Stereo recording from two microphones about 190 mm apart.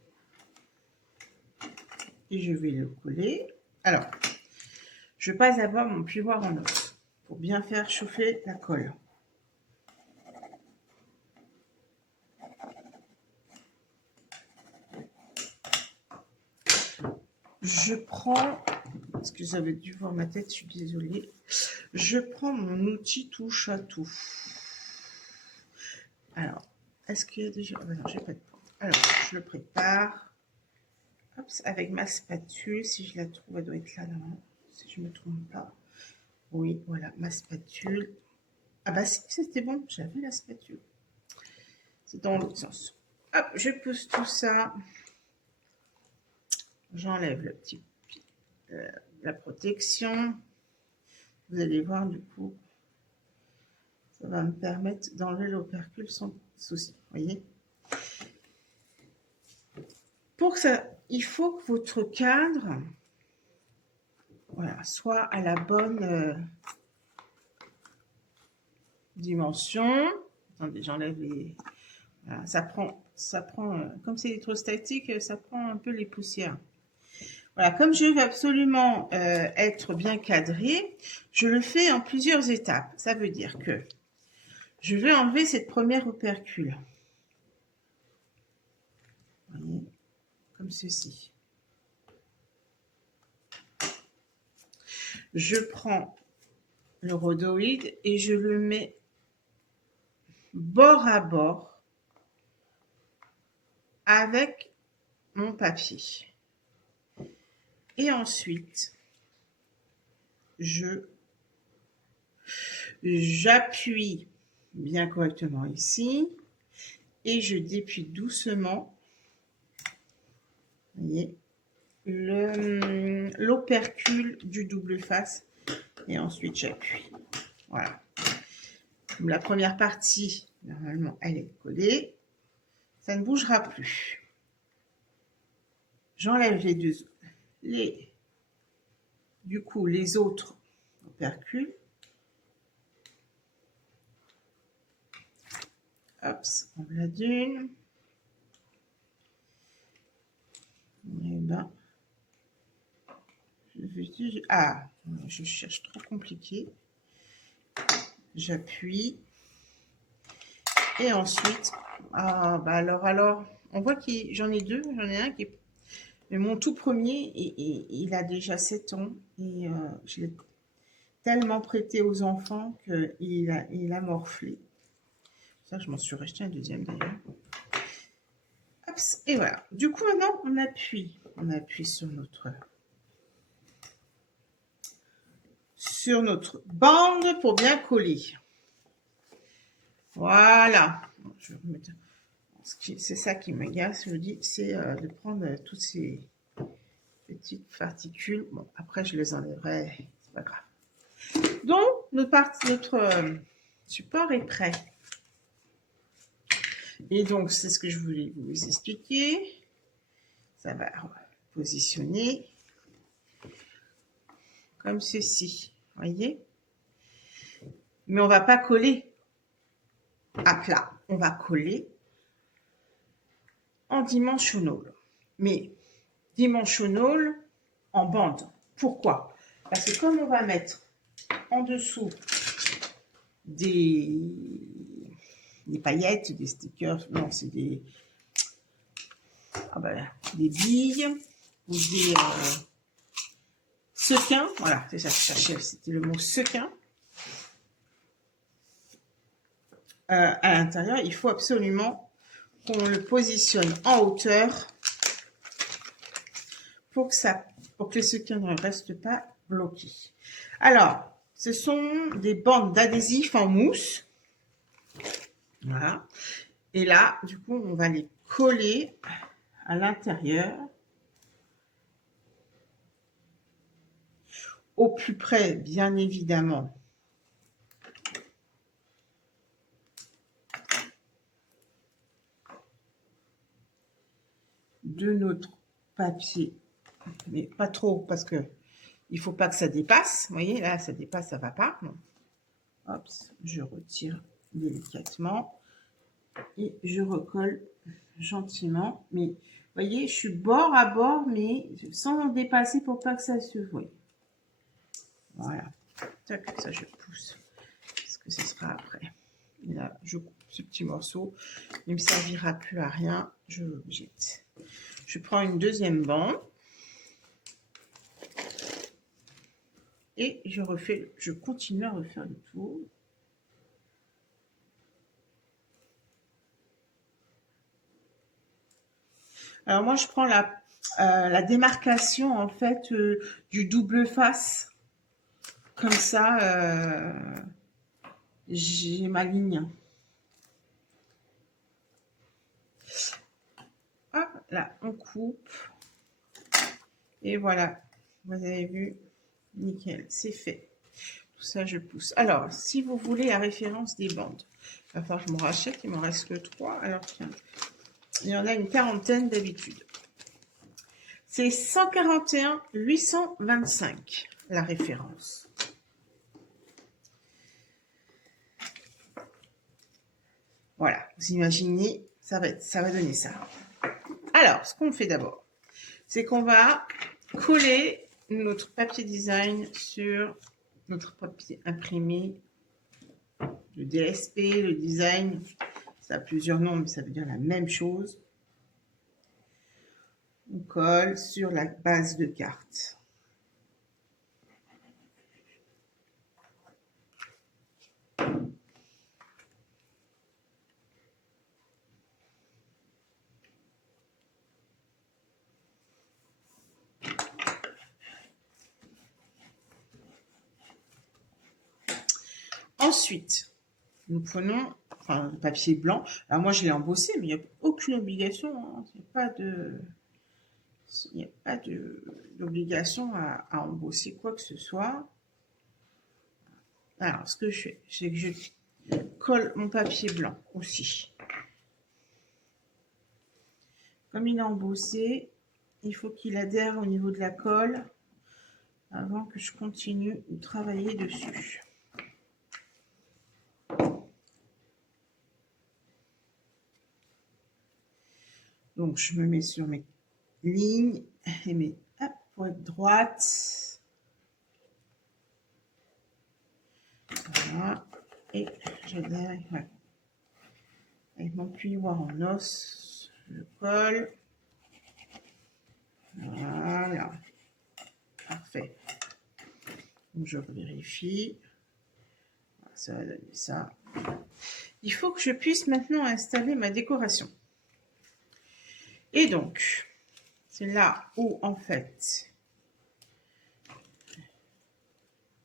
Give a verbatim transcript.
Et je vais le coller. Alors, je passe d'abord mon plioir en eau pour bien faire chauffer la colle. Je prends, parce que j'avais dû voir ma tête, je suis désolée. Je prends mon outil touche à tout. Alors, est-ce qu'il y a déjà... Ah non, j'ai pas de point. Alors, je le prépare. Hop, avec ma spatule, si je la trouve, elle doit être là, non, si je ne me trompe pas. Oui, voilà, ma spatule. Ah bah si, c'était bon, j'avais la spatule. C'est dans l'autre sens. Hop, je pousse tout ça. J'enlève le petit, euh, la protection. Vous allez voir, du coup, ça va me permettre d'enlever l'opercule sans souci. Vous voyez? Pour ça, il faut que votre cadre, voilà, soit à la bonne euh, dimension. Attendez, j'enlève les... Voilà, ça prend, ça prend euh, comme c'est électrostatique, ça prend un peu les poussières. Voilà, comme je veux absolument euh, être bien cadré, je le fais en plusieurs étapes. Ça veut dire que je vais enlever cette première opercule. Vous voyez, comme ceci. Je prends le rhodoïde et je le mets bord à bord avec mon papier. Et ensuite, je j'appuie bien correctement ici et je déplie doucement, vous voyez, le l'opercule du double face et ensuite j'appuie. Voilà. Comme la première partie, normalement, elle est collée, ça ne bougera plus. J'enlève les deux, les, du coup, les autres opercules. Hop, on la d'une. Et ben, je vais, ah, je cherche trop compliqué. J'appuie. Et ensuite, ah, bah alors, alors, on voit que j'en ai deux, j'en ai un qui est, mais mon tout premier, et, et, il a déjà sept ans, et euh, je l'ai tellement prêté aux enfants qu'il a, il a morflé. Ça, je m'en suis racheté un deuxième d'ailleurs. Et voilà. Du coup, maintenant, on appuie. On appuie sur notre, sur notre bande pour bien coller. Voilà. Je vais remettre... C'est ça qui m'agace, je me dis, c'est euh, de prendre euh, toutes ces petites particules. Bon, après, je les enlèverai, c'est pas grave. Donc, notre, part, notre euh, support est prêt. Et donc, c'est ce que je voulais vous expliquer. Ça va positionner comme ceci, voyez. Mais on va pas coller à plat, on va coller en dimensionnel, mais dimensionnel en bande. Pourquoi? Parce que comme on va mettre en dessous des, des paillettes, des stickers, non, c'est des, ah ben, des billes ou des euh, sequins, voilà, c'est ça que je cherchais, c'était le mot sequin. euh, à l'intérieur, il faut absolument qu'on le positionne en hauteur pour que, ça, pour que les sequins ne restent pas bloqués. Alors, ce sont des bandes d'adhésif en mousse. Voilà. Et là, du coup, on va les coller à l'intérieur, au plus près, bien évidemment, de notre papier, mais pas trop parce que il faut pas que ça dépasse. Vous voyez, là, ça dépasse, ça va pas. Hop, je retire délicatement et je recolle gentiment. Mais vous voyez, je suis bord à bord, mais sans dépasser pour pas que ça se voie. Voilà. Tac, ça je pousse parce que ce sera après. Et là, je coupe ce petit morceau. Il ne me servira plus à rien. Je le jette. Je prends une deuxième bande. Et je refais, je continue à refaire le tour. Alors moi, je prends la, euh, la démarcation en fait euh, du double face. Comme ça, euh, j'ai ma ligne. Hop, là, on coupe. Et voilà, vous avez vu, nickel, c'est fait. Tout ça, je pousse. Alors, si vous voulez la référence des bandes, il va falloir que je m'en rachète, il m'en reste que trois. Alors, tiens, il y en a une quarantaine d'habitude. C'est cent quarante et un huit cent vingt-cinq, la référence. Voilà, vous imaginez, ça va, être, ça va donner ça. Alors, ce qu'on fait d'abord, c'est qu'on va coller notre papier design sur notre papier imprimé, le D S P, le design, ça a plusieurs noms, mais ça veut dire la même chose. On colle sur la base de carte. Ensuite, nous prenons enfin, le papier blanc. Alors moi, je l'ai embossé, mais il n'y a aucune obligation. Hein. Il n'y a pas de, il n'y a pas de d'obligation à, à embosser quoi que ce soit. Alors, ce que je fais, c'est que je colle mon papier blanc aussi. Comme il est embossé, il faut qu'il adhère au niveau de la colle avant que je continue de travailler dessus. Donc, je me mets sur mes lignes et mes hop, pour être droite. Voilà. Et j'adhère avec, avec mon puyoir en os. Je colle. Voilà. Parfait. Donc, je vérifie. Ça va donner ça. Il faut que je puisse maintenant installer ma décoration. Et donc, c'est là où, en fait,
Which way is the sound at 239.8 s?
40° right (ahead or behind).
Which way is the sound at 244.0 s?
35° right (ahead or behind).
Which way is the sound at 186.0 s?
40° right (ahead or behind).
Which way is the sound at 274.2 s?
35° right (ahead or behind).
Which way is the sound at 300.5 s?
25° right (ahead or behind).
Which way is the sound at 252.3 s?
45° right (ahead or behind).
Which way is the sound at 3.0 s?
35° right (ahead or behind).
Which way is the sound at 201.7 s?
30° right (ahead or behind).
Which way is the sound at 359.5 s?
Centre (ahead or behind).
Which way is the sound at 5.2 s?
45° right (ahead or behind).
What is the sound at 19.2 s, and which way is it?
Speech, 40° right (ahead or behind).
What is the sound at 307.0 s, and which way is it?
Speech, 45° right (ahead or behind).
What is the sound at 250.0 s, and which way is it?
Speech, 45° right (ahead or behind).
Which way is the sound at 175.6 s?
40° right (ahead or behind).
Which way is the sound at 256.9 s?
45° right (ahead or behind).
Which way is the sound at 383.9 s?
50° right (ahead or behind).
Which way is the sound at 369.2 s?
10° right (ahead or behind).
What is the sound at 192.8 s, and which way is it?
Speech, 40° right (ahead or behind).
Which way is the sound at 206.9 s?
45° right (ahead or behind).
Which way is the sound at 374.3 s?
35° right (ahead or behind).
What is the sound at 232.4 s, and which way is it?
Cutlery, centre (ahead or behind).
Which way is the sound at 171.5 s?
40° right (ahead or behind).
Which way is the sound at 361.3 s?
40° right (ahead or behind).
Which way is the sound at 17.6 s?
20° right (ahead or behind).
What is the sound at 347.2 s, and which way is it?
A woman's voice, 40° right (ahead or behind).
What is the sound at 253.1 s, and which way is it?
Speech, 45° right (ahead or behind).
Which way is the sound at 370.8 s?
45° right (ahead or behind).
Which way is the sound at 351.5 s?
45° right (ahead or behind).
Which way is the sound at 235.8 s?
35° right (ahead or behind).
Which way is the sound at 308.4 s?
45° right (ahead or behind).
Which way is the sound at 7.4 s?
40° right (ahead or behind).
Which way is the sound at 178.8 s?
40° right (ahead or behind).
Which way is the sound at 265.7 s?
45° right (ahead or behind).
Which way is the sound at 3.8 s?
40° right (ahead or behind).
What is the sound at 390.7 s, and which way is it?
Speech, 40° right (ahead or behind).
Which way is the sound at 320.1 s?
45° right (ahead or behind).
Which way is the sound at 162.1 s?
40° right (ahead or behind).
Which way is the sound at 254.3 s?
45° right (ahead or behind).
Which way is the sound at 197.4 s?
50° right (ahead or behind).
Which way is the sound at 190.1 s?
45° right (ahead or behind).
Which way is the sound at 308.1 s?
50° right (ahead or behind).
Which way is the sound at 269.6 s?
25° right (ahead or behind).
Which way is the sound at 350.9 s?
40° right (ahead or behind).